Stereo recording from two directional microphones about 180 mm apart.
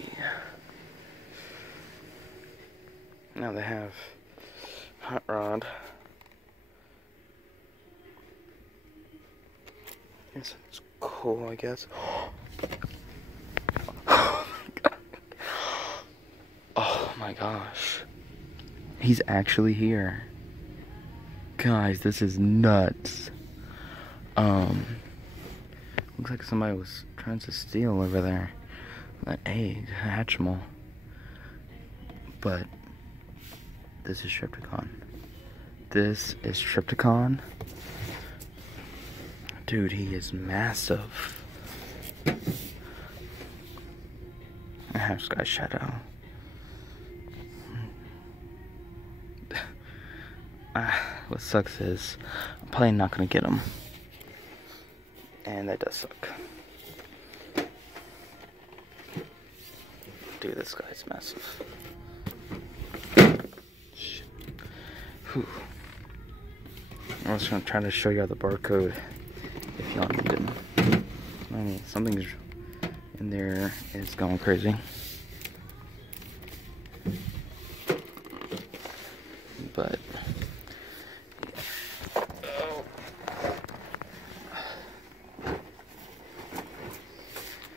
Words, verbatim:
Now they have hot rod. Yes, it's cool, I guess. Oh my god. Oh my gosh. He's actually here. Guys, this is nuts. Um, looks like somebody was trying to steal over there that egg, Hatchimal. But this is Trypticon. This is Trypticon. Dude, he is massive. I have Sky Shadow. uh, what sucks is I'm probably not gonna get him. And that does suck. Dude, this guy's massive. Shit. Whew. I was gonna try to show you the barcode if y'all didn't. I mean, something's in there is going crazy. But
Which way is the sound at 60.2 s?
15° right (ahead or behind).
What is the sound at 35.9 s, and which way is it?
Speech, 15° right (ahead or behind).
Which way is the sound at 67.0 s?
Centre (ahead or behind).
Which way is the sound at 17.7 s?
15° right (ahead or behind).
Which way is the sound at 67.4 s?
5° right (ahead or behind).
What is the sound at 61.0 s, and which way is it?
Speech, 30° right (ahead or behind).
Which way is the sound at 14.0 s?
15° right (ahead or behind).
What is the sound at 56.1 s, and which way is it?
Speech, 5° right (ahead or behind).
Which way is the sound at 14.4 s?
Centre (ahead or behind).